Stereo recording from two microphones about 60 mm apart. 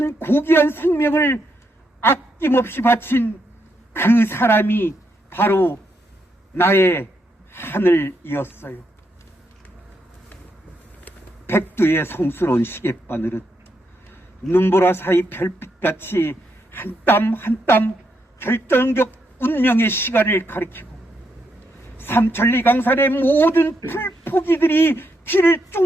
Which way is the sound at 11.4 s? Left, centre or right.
Left.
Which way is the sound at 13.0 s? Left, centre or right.
Left.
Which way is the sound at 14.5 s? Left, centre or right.
Left.